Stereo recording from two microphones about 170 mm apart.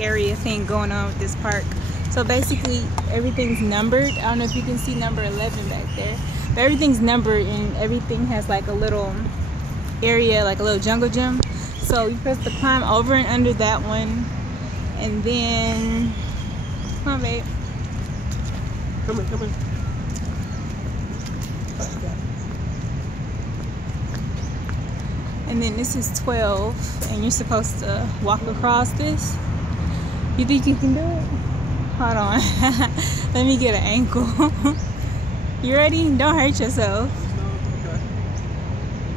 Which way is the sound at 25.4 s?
20° right (ahead or behind).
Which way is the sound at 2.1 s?
20° right (ahead or behind).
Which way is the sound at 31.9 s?
20° right (ahead or behind).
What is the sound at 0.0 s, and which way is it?
Speech, 5° right (ahead or behind).